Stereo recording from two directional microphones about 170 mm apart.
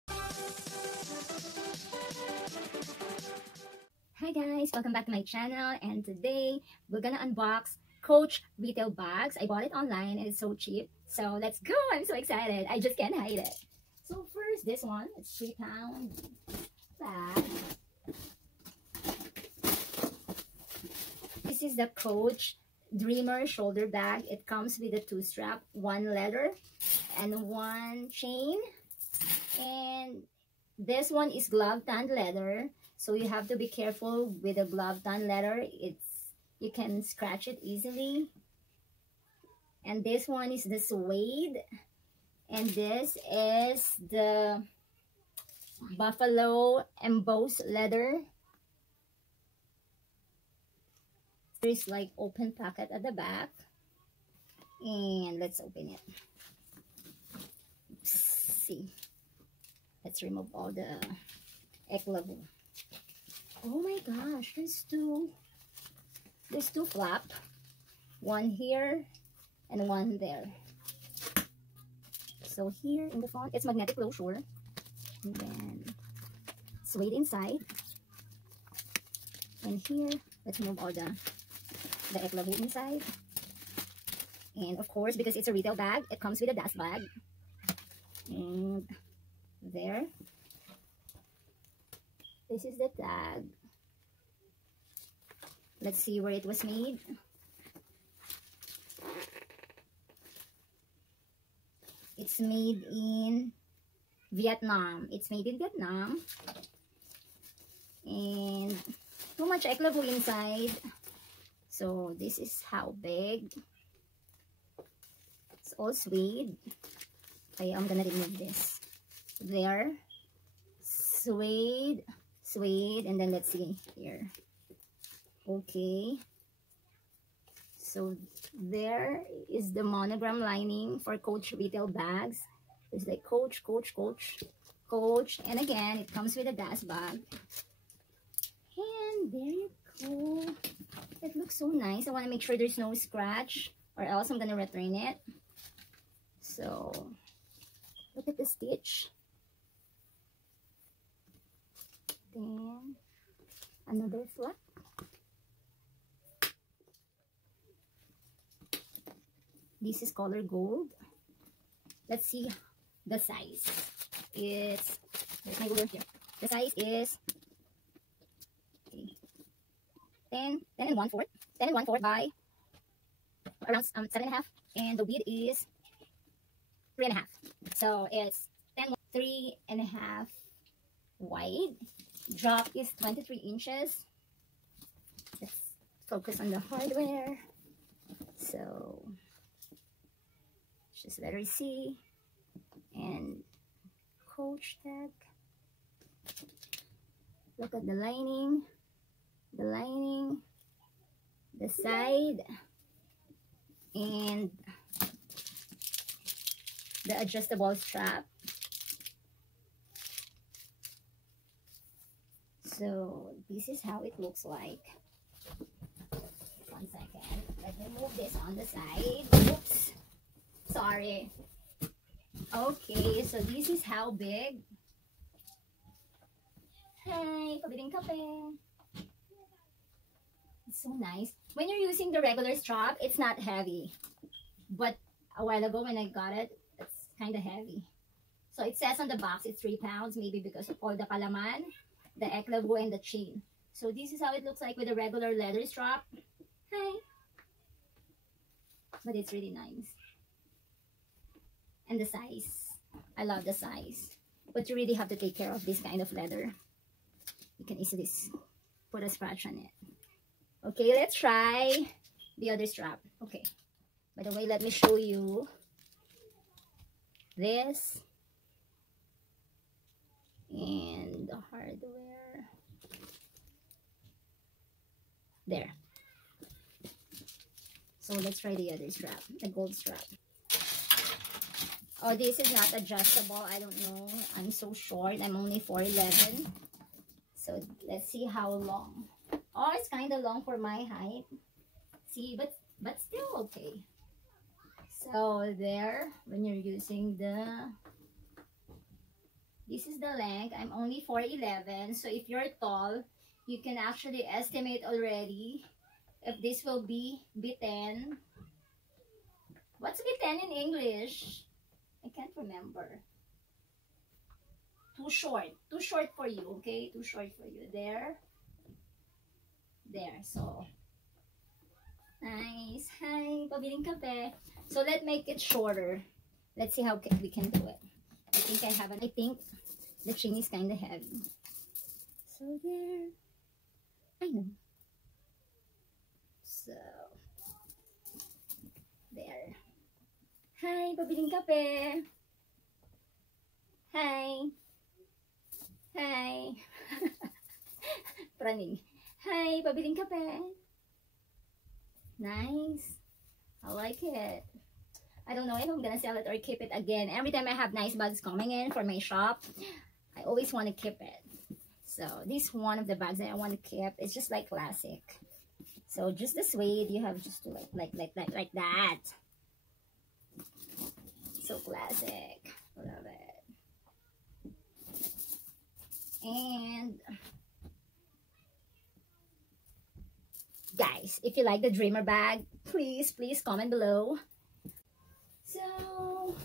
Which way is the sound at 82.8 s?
10° left (ahead or behind).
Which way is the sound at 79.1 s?
20° left (ahead or behind).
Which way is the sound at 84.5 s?
15° left (ahead or behind).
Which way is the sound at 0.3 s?
Centre (ahead or behind).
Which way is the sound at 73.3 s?
20° left (ahead or behind).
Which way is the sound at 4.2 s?
5° right (ahead or behind).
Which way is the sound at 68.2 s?
20° left (ahead or behind).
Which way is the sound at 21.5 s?
15° left (ahead or behind).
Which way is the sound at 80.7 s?
20° left (ahead or behind).